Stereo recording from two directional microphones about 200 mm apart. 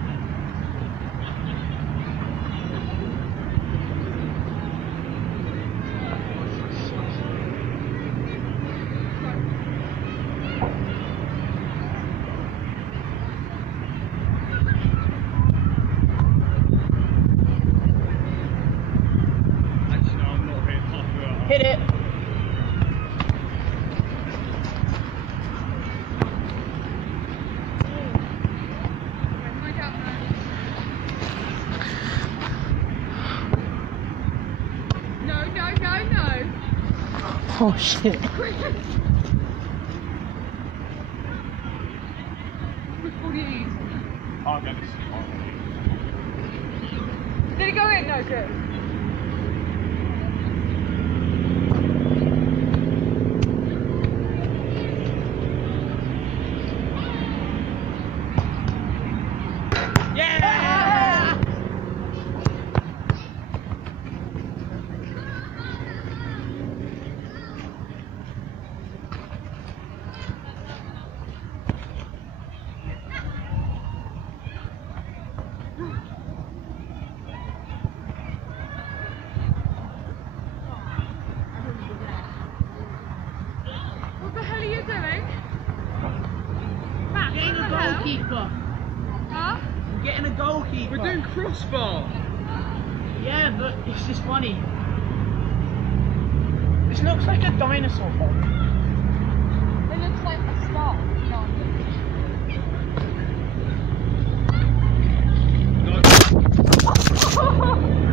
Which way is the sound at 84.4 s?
20° left (ahead or behind).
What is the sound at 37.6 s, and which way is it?
Speech, 20° right (ahead or behind).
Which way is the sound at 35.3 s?
10° right (ahead or behind).